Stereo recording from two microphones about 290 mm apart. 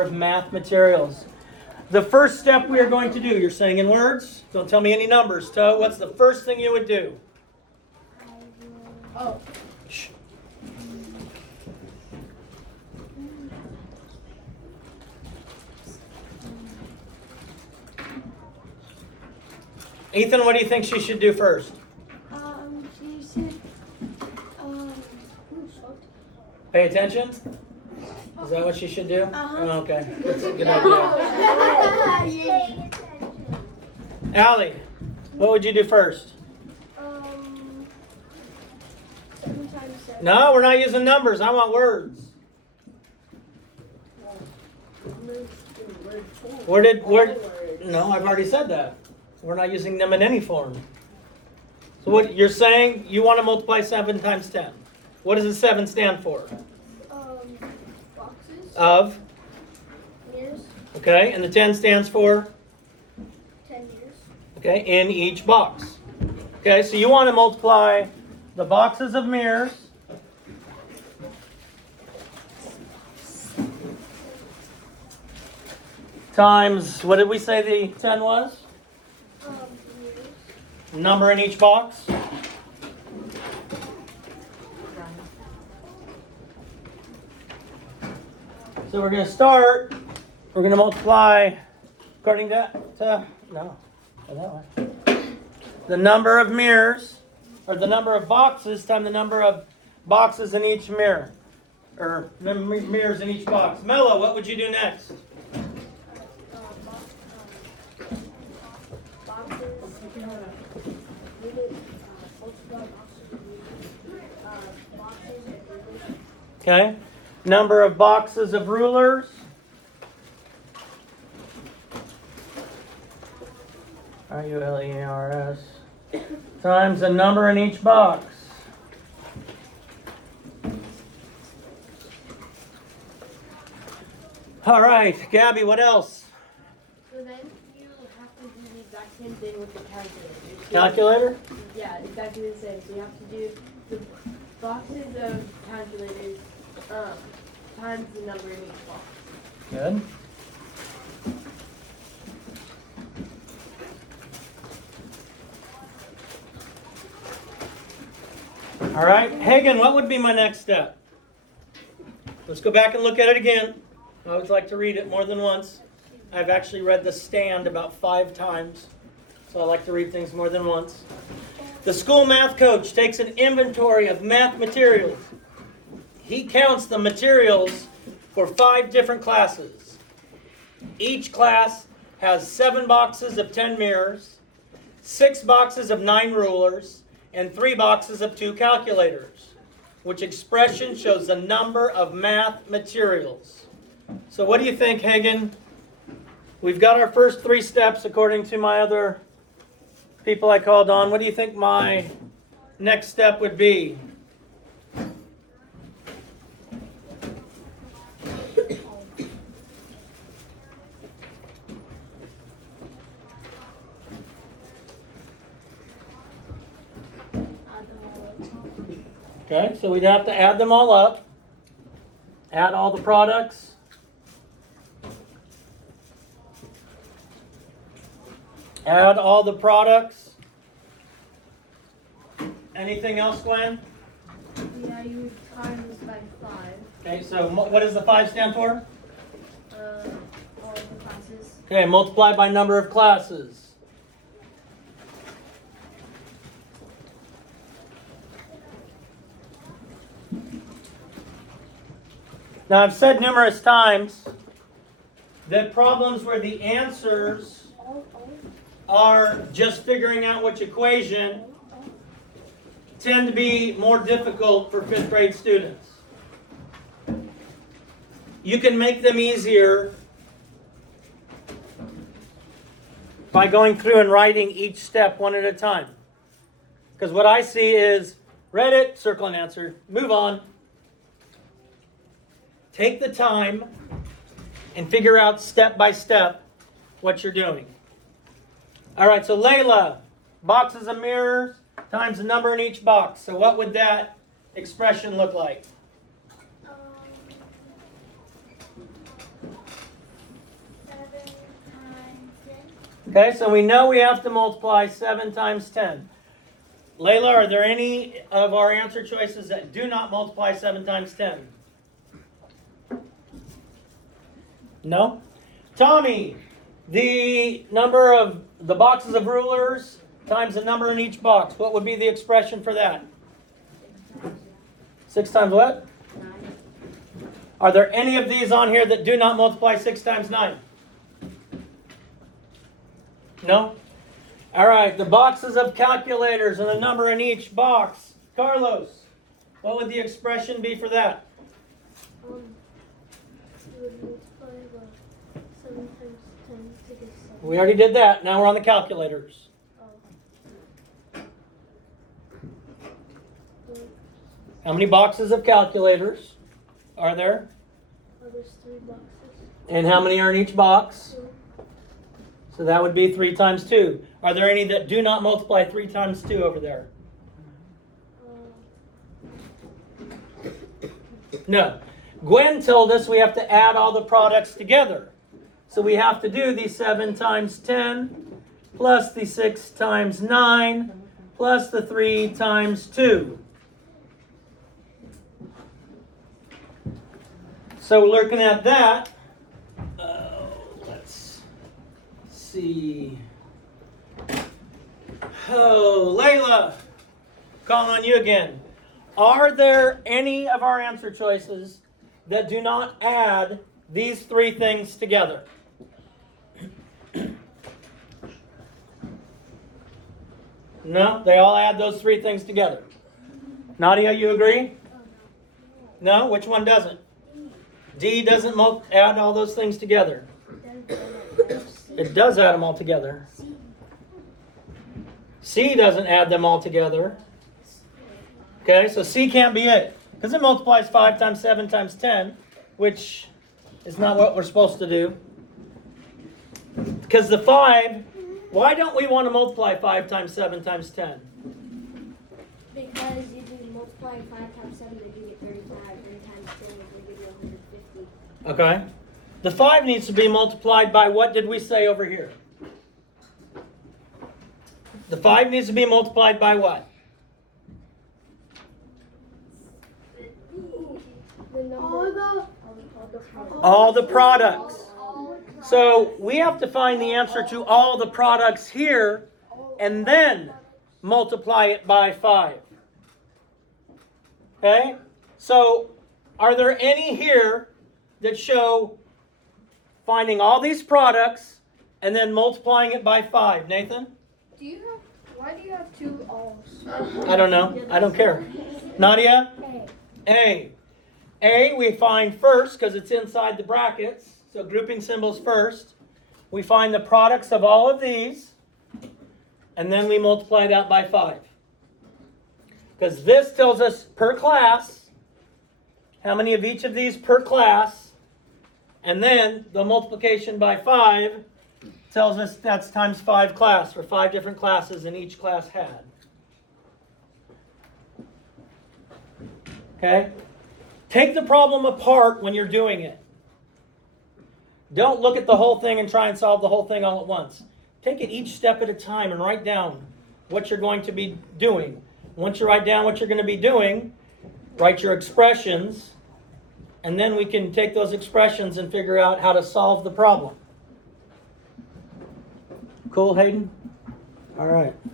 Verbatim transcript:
of math materials. The first step we are going to do, you're saying in words, don't tell me any numbers. Toe, what's the first thing you would do? Oh. Shh. Ethan, what do you think she should do first? Um, she should, um, pay attention? Is that what she should do? Uh-huh. Oh, okay. That's a good idea. Allie, what would you do first? Um, seven times seven. No, we're not using numbers. I want words. Where did, where, no, I've already said that. We're not using them in any form. So what you're saying, you want to multiply seven times ten. What does the seven stand for? Of? Years. Okay, and the ten stands for? ten years. Okay, in each box. Okay, so you want to multiply the boxes of mirrors times, what did we say the ten was? Um, years. Number in each box? So we're going to start, we're going to multiply, according to, to no, go that way. The number of mirrors, or the number of boxes times the number of boxes in each mirror, or mirrors in each box. Mela, what would you do next? Okay. Number of boxes of rulers. R U L E A R S. Times the number in each box. All right, Gabby, what else? So then you have to do the exact same thing with the calculator. Calculator? Yeah, exactly the same. So you have to do the boxes of calculators um, times the number in each box. Good. All right, Hagen, what would be my next step? Let's go back and look at it again. I always like to read it more than once. I've actually read The Stand about five times, so I like to read things more than once. The school math coach takes an inventory of math materials. He counts the materials for five different classes. Each class has seven boxes of ten mirrors, six boxes of nine rulers, and three boxes of two calculators, which expression shows the number of math materials. So what do you think, Hagen? We've got our first three steps according to my other people I called on. What do you think my next step would be? Okay, so we'd have to add them all up. Add all the products. Add all the products. Anything else, Gwen? Yeah, you would times by five. Okay, so what does the five stand for? Uh, all of the classes. Okay, multiply by number of classes. Now, I've said numerous times that problems where the answers are just figuring out which equation tend to be more difficult for fifth grade students. You can make them easier by going through and writing each step one at a time. Because what I see is, read it, circle and answer, move on. Take the time and figure out step by step what you're doing. All right, so Layla, boxes of mirrors times the number in each box. So what would that expression look like? Um, seven times ten. Okay, so we know we have to multiply seven times ten. Layla, are there any of our answer choices that do not multiply seven times ten? No? Tommy, the number of the boxes of rulers times the number in each box. What would be the expression for that? Six times what? Nine. Are there any of these on here that do not multiply six times nine? No? All right, the boxes of calculators and the number in each box. Carlos, what would the expression be for that? Um, you would multiply the seven times ten to get seven. We already did that. Now we're on the calculators. Oh. How many boxes of calculators are there? Oh, there's three boxes. And how many are in each box? Two. So that would be three times two. Are there any that do not multiply three times two over there? No. Gwen told us we have to add all the products together. So we have to do the seven times ten plus the six times nine plus the three times two. So looking at that, uh, let's see. Oh, Layla, calling on you again. Are there any of our answer choices that do not add these three things together? No, they all add those three things together. Nadia, you agree? No, which one doesn't? D doesn't add all those things together. It does add them all together. C doesn't add them all together. Okay, so C can't be it. Because it multiplies five times seven times ten, which is not what we're supposed to do. Because the five, why don't we want to multiply five times seven times ten? Because you do multiply five times seven, then you get thirty-five, and times ten, they give you one hundred fifty. Okay. The five needs to be multiplied by what did we say over here? The five needs to be multiplied by what? All the, all the products. So we have to find the answer to all the products here and then multiply it by five. Okay? So are there any here that show finding all these products and then multiplying it by five? Nathan? Do you have, why do you have two O's? I don't know. I don't care. Nadia? A. A. A we find first because it's inside the brackets. So grouping symbols first. We find the products of all of these. And then we multiply that by five. Because this tells us per class. How many of each of these per class. And then the multiplication by five tells us that's times five class, or five different classes in each class had. Okay? Take the problem apart when you're doing it. Don't look at the whole thing and try and solve the whole thing all at once. Take it each step at a time and write down what you're going to be doing. Once you write down what you're going to be doing, write your expressions, and then we can take those expressions and figure out how to solve the problem. Cool, Hayden? All right.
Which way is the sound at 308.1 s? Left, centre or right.
Right.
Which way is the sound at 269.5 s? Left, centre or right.
Left.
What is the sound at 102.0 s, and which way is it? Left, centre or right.
A man's voice, centre.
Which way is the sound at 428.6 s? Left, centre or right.
Centre.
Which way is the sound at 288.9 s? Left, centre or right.
Centre.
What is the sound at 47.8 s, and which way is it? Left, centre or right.
A man's voice, left.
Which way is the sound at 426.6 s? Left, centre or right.
Centre.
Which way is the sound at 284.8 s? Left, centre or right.
Centre.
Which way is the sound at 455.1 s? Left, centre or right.
Centre.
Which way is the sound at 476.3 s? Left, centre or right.
Centre.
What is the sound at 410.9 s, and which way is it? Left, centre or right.
A man's voice, right.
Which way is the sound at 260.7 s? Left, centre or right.
Left.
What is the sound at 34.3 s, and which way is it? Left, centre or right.
A man's voice, left.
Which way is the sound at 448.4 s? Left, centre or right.
Left.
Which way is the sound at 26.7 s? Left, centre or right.
Left.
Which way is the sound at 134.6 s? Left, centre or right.
Centre.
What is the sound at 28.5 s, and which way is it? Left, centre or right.
A man's voice, left.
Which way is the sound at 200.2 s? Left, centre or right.
Centre.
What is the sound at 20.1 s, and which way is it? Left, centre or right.
Speech, left.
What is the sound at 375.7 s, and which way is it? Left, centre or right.
A man's voice, centre.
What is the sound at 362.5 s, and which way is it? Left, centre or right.
A man's voice, centre.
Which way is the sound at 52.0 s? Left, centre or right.
Left.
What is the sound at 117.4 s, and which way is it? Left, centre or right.
Speech, centre.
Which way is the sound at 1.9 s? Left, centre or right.
Centre.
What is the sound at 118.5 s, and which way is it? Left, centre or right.
Speech, centre.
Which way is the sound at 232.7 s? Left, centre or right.
Right.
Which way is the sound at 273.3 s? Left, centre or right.
Centre.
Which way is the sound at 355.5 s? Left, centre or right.
Centre.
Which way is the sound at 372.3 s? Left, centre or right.
Centre.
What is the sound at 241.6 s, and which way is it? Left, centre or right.
Speech, right.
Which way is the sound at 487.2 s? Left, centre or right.
Centre.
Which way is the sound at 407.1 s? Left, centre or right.
Right.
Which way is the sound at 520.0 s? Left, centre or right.
Right.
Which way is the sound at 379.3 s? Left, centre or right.
Centre.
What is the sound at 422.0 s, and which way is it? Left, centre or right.
Speech, centre.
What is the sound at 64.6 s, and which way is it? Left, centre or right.
A man's voice, left.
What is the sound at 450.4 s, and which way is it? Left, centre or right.
Speech, centre.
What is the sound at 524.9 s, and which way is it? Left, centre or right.
Speech, centre.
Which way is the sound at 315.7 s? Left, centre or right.
Right.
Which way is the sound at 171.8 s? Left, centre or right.
Left.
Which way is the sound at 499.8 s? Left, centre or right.
Centre.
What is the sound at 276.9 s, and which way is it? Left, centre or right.
A man's voice, centre.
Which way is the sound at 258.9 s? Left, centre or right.
Left.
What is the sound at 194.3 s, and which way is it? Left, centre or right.
A man's voice, left.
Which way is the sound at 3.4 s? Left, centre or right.
Left.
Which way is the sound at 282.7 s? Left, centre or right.
Left.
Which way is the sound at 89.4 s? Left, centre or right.
Centre.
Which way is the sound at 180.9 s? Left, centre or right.
Left.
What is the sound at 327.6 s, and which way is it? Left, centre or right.
A man's voice, centre.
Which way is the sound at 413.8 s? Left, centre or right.
Centre.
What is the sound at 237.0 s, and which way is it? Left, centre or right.
A man's voice, right.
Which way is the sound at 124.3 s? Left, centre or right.
Centre.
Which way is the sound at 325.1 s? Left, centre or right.
Centre.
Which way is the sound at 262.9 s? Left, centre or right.
Centre.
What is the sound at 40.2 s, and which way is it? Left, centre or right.
A man's voice, left.